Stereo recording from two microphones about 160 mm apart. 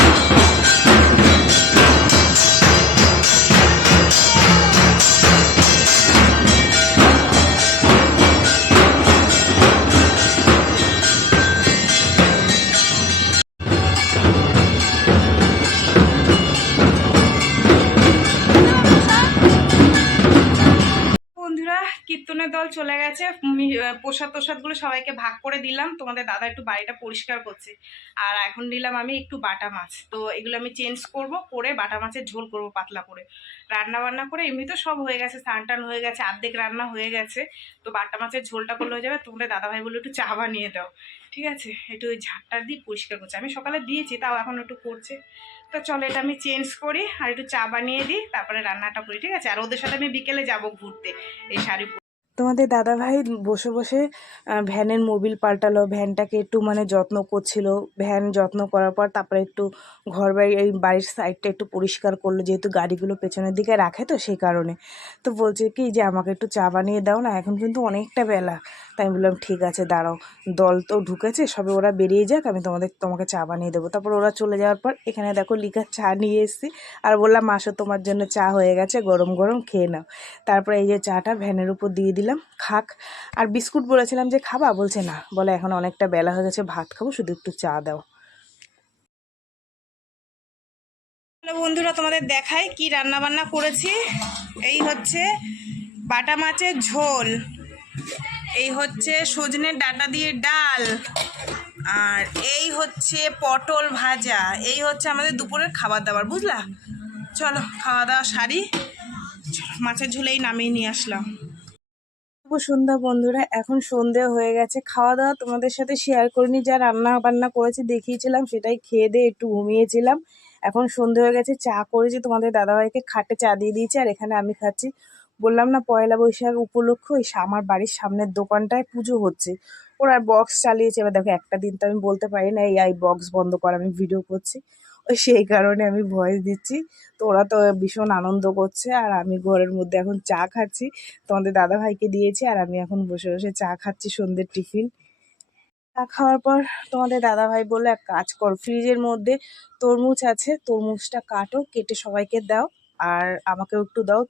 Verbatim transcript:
কীর্তনের দল চলে গেছে, প্রসাদ প্রসাদগুলো সবাইকে ভাগ করে দিলাম। তোমাদের দাদা একটু বাড়িটা পরিষ্কার করছে, আর এখন নিলাম আমি একটু বাটা মাছ। তো এগুলো আমি চেঞ্জ করব, করে বাটা মাছের ঝোল করব পাতলা করে। রান্না বান্না করে এমনি তো সব হয়ে গেছে, স্নান টান হয়ে গেছে, অর্ধেক রান্না হয়ে গেছে। তো বাটা মাছের ঝোলটা করলে হয়ে যাবে। তোমাদের দাদাভাই বলে একটু চা বানিয়ে দাও, ঠিক আছে? একটু ওই ঝাঁটটা দিয়ে পরিষ্কার করছে, আমি সকালে দিয়েছি, তাও এখন একটু করছে। তো চলো এটা আমি চেঞ্জ করি আর একটু চা বানিয়ে দিই, তারপরে রান্নাটা করি, ঠিক আছে? আর ওদের সাথে আমি বিকেলে যাব ঘুরতে এই শাড়ি। তোমাদের দাদাভাই বসে বসে ভ্যানের মোবিল পাল্টালো, ভ্যানটাকে একটু মানে যত্ন করছিল। ভ্যান যত্ন করার পর তারপরে একটু ঘর বাড়ি এই বাড়ির সাইডটা একটু পরিষ্কার করলো, যেহেতু গাড়িগুলো পেছনের দিকে রাখে তো সেই কারণে। তো বলছে কি যে আমাকে একটু চা বানিয়ে দাও না, এখন কিন্তু অনেকটা বেলা। তাই আমি বললাম ঠিক আছে দাঁড়াও, দল তো ঢুকেছে, সবে ওরা বেরিয়ে যাক, আমি তোমাদের তোমাকে চা বানিয়ে দেবো। তারপর ওরা চলে যাওয়ার পর এখানে দেখো লিকার চা নিয়ে এসেছি, আর বললাম মাসো তোমার জন্য চা হয়ে গেছে, গরম গরম খেয়ে নাও। তারপরে এই যে চাটা ভ্যানের উপর দিয়ে দিলাম, খাক। আর বিস্কুট বলেছিলাম যে খাবা, বলছে না, বলে এখন অনেকটা বেলা হয়ে গেছে, ভাত খাবো, শুধু একটু চা দাও। হ্যালো বন্ধুরা, তোমাদের দেখাই কি রান্না বান্না করেছি। এই হচ্ছে বাটা মাছের ঝোল, এই হচ্ছে সজনের ডাঁটা দিয়ে ডাল, আর এই হচ্ছে পটল ভাজা। এই হচ্ছে আমাদের দুপুরের খাবার দাবার, বুঝলা? চলো খাওয়া দাওয়া সারি, মাছের ঝোলেই নামিয়ে নিয়ে আসলাম। সন্ধ্যা বন্ধুরা, এখন সন্ধে হয়ে গেছে, খাওয়া দাওয়া তোমাদের সাথে শেয়ার করিনি, যা রান্না বান্না করেছি দেখিয়েছিলাম, সেটাই খেয়ে দিয়ে একটু ঘুমিয়েছিলাম। এখন সন্ধে হয়ে গেছে, চা করেছি, তোমাদের দাদাভাইকে খাটে চা দিয়ে দিয়েছি, আর এখানে আমি খাচ্ছি। বললাম না পয়লা বৈশাখ উপলক্ষে ওই আমার বাড়ির সামনের দোকানটায় পুজো হচ্ছে, ওরা বক্স চালিয়েছে। এবার দেখো একটা দিন তো আমি বলতে পারি না এই বক্স বন্ধ কর, আমি ভিডিও করছি, ওই সেই কারণে আমি ভয়েস দিচ্ছি। তো ওরা তো ভীষণ আনন্দ করছে, আর আমি ঘরের মধ্যে এখন চা খাচ্ছি, তোমাদের দাদাভাইকে দিয়েছি, আর আমি এখন বসে বসে চা খাচ্ছি, সন্ধ্যের টিফিন। চা খাওয়ার পর তোমাদের দাদাভাই বললো এক কাজ কর, ফ্রিজের মধ্যে তরমুজ আছে, তরমুজটা কাটো, কেটে সবাইকে দাও, আর আমাকেও একটু দাও,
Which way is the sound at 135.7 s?
20° right (ahead or behind).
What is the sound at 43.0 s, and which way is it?
A woman's voice, centre (ahead or behind).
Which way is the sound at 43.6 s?
15° right (ahead or behind).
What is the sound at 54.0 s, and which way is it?
Speech, centre (ahead or behind).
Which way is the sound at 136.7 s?
Centre (ahead or behind).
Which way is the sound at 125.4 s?
15° right (ahead or behind).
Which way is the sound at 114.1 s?
20° right (ahead or behind).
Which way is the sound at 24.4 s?
Centre (ahead or behind).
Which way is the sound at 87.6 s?
20° left (ahead or behind).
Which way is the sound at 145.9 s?
15° left (ahead or behind).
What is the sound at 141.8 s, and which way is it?
Speech, 20° left (ahead or behind).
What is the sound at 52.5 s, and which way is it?
Speech, 15° left (ahead or behind).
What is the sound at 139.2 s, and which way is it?
Speech, 20° left (ahead or behind).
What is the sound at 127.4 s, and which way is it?
Speech, 5° right (ahead or behind).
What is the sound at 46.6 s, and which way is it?
Speech, 15° right (ahead or behind).